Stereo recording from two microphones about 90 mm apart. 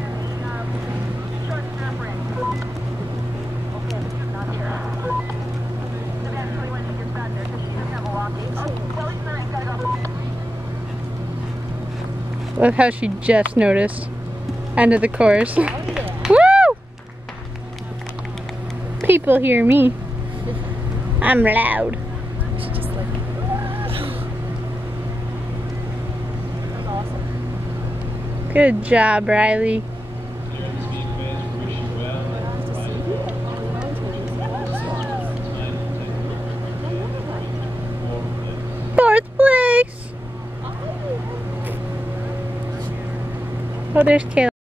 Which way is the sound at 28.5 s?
15° right (ahead or behind).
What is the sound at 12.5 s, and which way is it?
Speech, 15° right (ahead or behind).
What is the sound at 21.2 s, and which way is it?
Speech, 20° right (ahead or behind).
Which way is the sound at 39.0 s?
20° right (ahead or behind).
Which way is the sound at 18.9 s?
25° right (ahead or behind).